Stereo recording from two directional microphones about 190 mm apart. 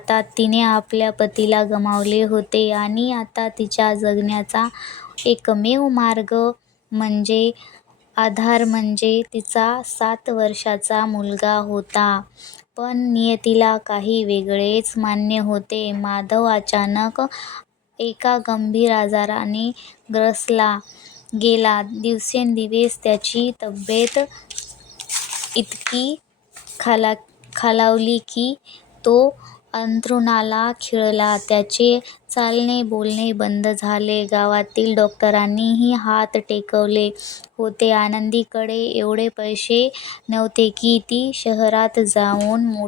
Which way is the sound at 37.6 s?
35° left (ahead or behind).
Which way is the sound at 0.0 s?
35° left (ahead or behind).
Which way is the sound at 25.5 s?
30° left (ahead or behind).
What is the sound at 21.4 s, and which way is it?
Speech, 35° left (ahead or behind).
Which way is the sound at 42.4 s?
20° left (ahead or behind).